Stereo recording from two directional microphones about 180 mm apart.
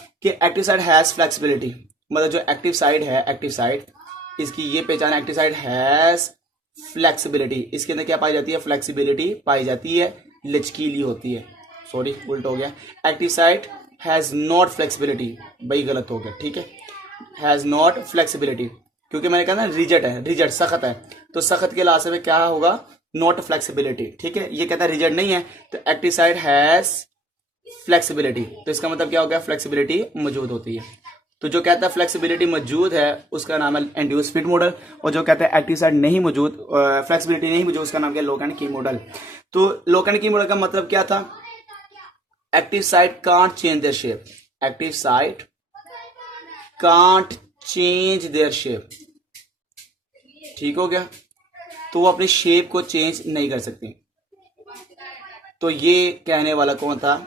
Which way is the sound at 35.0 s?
Centre (ahead or behind).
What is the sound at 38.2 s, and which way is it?
Speech, 15° right (ahead or behind).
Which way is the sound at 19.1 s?
20° right (ahead or behind).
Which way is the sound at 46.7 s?
20° right (ahead or behind).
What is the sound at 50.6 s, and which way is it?
Speech, 20° right (ahead or behind).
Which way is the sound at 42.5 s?
20° right (ahead or behind).